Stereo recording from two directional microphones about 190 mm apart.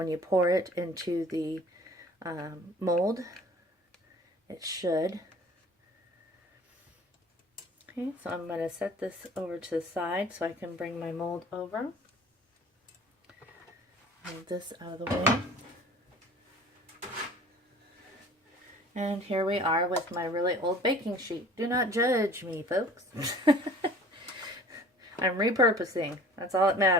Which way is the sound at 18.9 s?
35° right (ahead or behind).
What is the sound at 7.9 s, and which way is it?
Speech, 10° right (ahead or behind).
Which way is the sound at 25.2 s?
20° right (ahead or behind).